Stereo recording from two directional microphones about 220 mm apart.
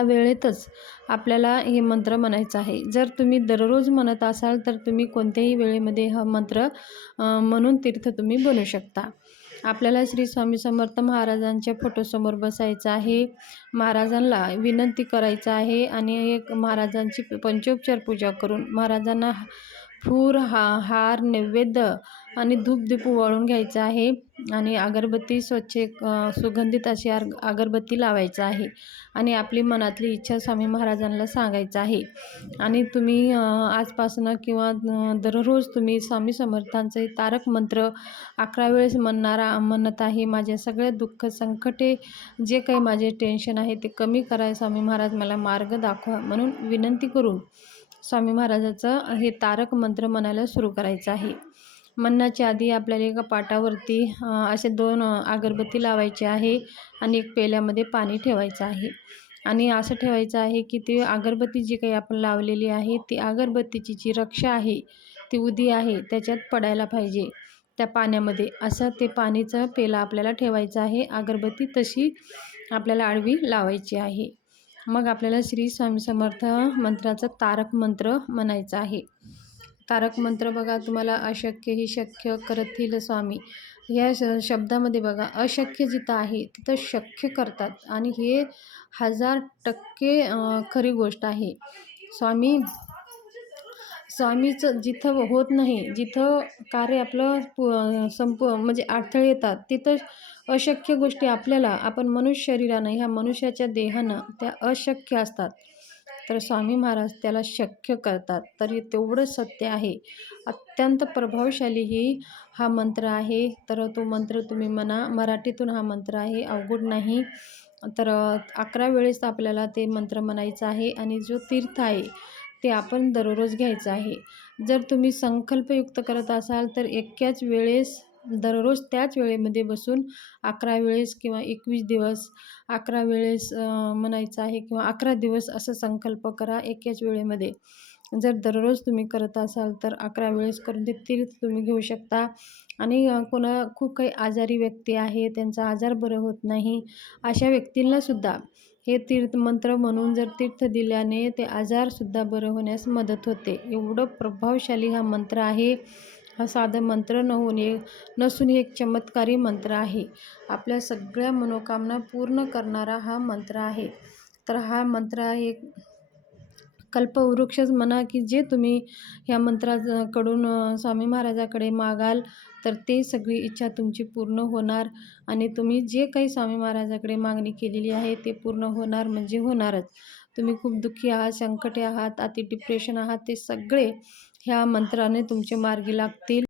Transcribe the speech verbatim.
वेळेतच आपल्याला हे मंत्र म्हणायचं आहे। जर तुम्ही दररोज म्हणत असाल तर तुम्ही कोणत्याही वेळेमध्ये हा मंत्र म्हणून तीर्थ तुम्ही बनवू शकता। आपल्याला श्री स्वामी समर्थ महाराजांच्या फोटोसमोर बसायचं आहे, महाराजांना विनंती करायचं आहे आणि एक महाराजांची पंचोपचार पूजा करून महाराजांना फूल हा हार नैवेद्य आणि धूप दीप वाळून घ्यायचं आहे आणि अगरबत्ती स्वच्छ सुगंधित अशी अगरबत्ती लावायचं आहे आणि आपली मनातली इच्छा स्वामी महाराजांना सांगायचं आहे। आणि तुम्ही आजपासून किंवा दररोज तुम्ही स्वामी समर्थांचे तारक मंत्र अकरा वेळेस म्हणणारा म्हणत आहे। माझे सगळे दुःख संकटे जे काही माझे टेन्शन आहे ते कमी कराय स्वामी महाराज मला मार्ग दाखवा म्हणून विनंती करून स्वामी महाराजाचं हे तारक मंत्र म्हणायला सुरू करायचं आहे। म्हणण्याच्या आधी आपल्याला एका पाटावरती असे दोन अगरबत्ती लावायचे आहे आणि एक पेल्यामध्ये पाणी ठेवायचं आहे आणि असं ठेवायचं आहे की ती अगरबत्ती जी काही आपण लावलेली आहे ती अगरबत्तीची जी रक्षा आहे ती उदी आहे त्याच्यात पडायला पाहिजे त्या पाण्यामध्ये। असं ते पाणीचं पेला आपल्याला ठेवायचं आहे, अगरबत्ती तशी आपल्याला आडवी लावायची आहे। मग आपल्याला श्री स्वामी समर्थ मंत्राचा तारक मंत्र म्हणायचा आहे। तारक मंत्र बघा, तुम्हाला अशक्य ही शक्य करतील स्वामी या शब्दामध्ये बघा अशक्य जिथं आहे तिथं शक्य करतात आणि हे हजार टक्के खरी गोष्ट आहे। स्वामी स्वामीचं जिथं होत नाही, जिथं कार्य आपलं संप म्हणजे अडथळे येतात तिथं अशक्य गोष्टी आपल्याला आपण मनुष्य शरीरानं ह्या मनुष्याच्या देहानं त्या अशक्य असतात तर स्वामी महाराज त्याला शक्य करतात। तरी तेवढं सत्य आहे, अत्यंत प्रभावशाली ही हा मंत्र आहे। तर तो मंत्र तुम्ही म्हणा, मराठीतून हा मंत्र आहे, अवघड नाही। तर अकरा वेळेस आपल्याला ते मंत्र म्हणायचं आहे आणि जो तीर्थ आहे ते आपण दररोज घ्यायचं आहे। जर तुम्ही संकल्पयुक्त करत असाल तर एकाच वेळेस दररोज त्याच वेळेमध्ये बसून अकरा वेळेस किंवा एकवीस दिवस अकरा वेळेस म्हणायचं आहे किंवा अकरा दिवस असं संकल्प करा एकाच वेळेमध्ये। जर दररोज तुम्ही करत असाल तर अकरा वेळेस करून ते तीर्थ तुम्ही घेऊ शकता। आणि कोणा खूप काही आजारी व्यक्ती आहे, त्यांचा आजार बरं होत नाही, अशा व्यक्तींनासुद्धा हे तीर्थ मंत्र म्हणून जर तीर्थ दिल्याने ते आजारसुद्धा बरं होण्यास मदत होते। एवढं प्रभावशाली हा मंत्र आहे। हा साधा मंत्र न होणे नसून एक चमत्कारी मंत्र आहे, आपल्या सगळ्या मनोकामना पूर्ण करणारा हा मंत्र आहे। तर हा मंत्र एक कल्पवृक्षच म्हणा की जे तुम्ही ह्या मंत्राकडून स्वामी महाराजाकडे मागाल तर ते सगळी इच्छा तुमची पूर्ण होणार आणि तुम्ही जे काही स्वामी महाराजाकडे मागणी केलेली आहे ते पूर्ण होणार म्हणजे होणारच। तुम्ही खूप दुःखी आहात, संकटे आहात, अति डिप्रेशन आहात, ते सगळे ह्या मंत्राने तुमचे मार्गी लागतील।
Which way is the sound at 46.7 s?
40° left (ahead or behind).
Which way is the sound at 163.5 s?
30° left (ahead or behind).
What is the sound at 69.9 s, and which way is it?
Speech, 40° left (ahead or behind).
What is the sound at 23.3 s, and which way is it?
A woman's voice, 40° left (ahead or behind).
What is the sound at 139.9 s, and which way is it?
Speech, 40° left (ahead or behind).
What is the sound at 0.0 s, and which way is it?
A woman's voice, 40° left (ahead or behind).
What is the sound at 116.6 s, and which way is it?
Speech, 40° left (ahead or behind).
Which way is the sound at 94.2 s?
35° left (ahead or behind).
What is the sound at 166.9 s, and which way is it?
Speech, 35° left (ahead or behind).